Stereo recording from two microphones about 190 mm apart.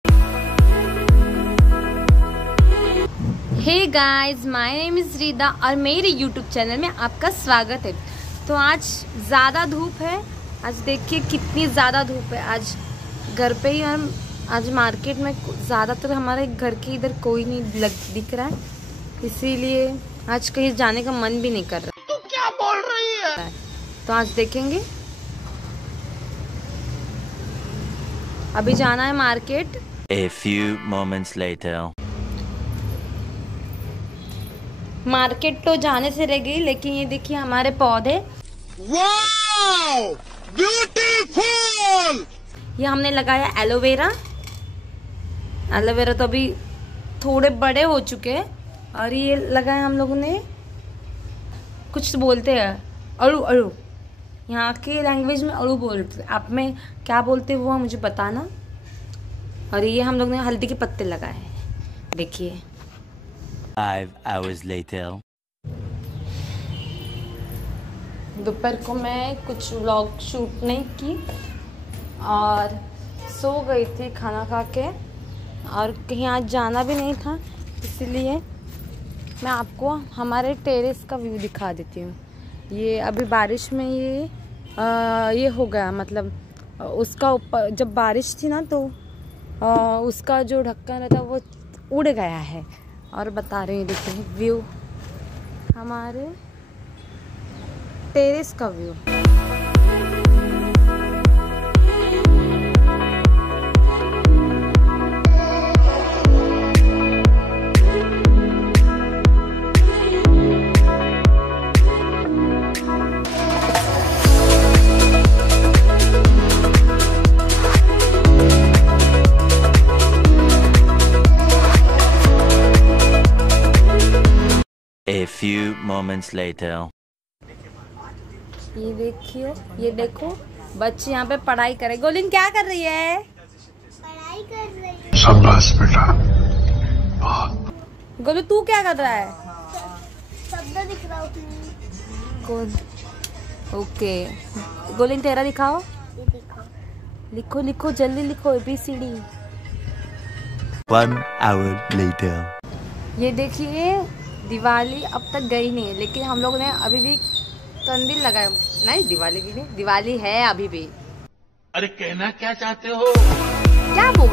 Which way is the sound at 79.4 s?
Centre (ahead or behind).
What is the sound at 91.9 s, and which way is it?
Speech, 5° right (ahead or behind).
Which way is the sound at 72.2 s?
5° left (ahead or behind).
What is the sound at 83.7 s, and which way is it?
A woman's voice, centre (ahead or behind).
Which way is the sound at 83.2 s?
15° left (ahead or behind).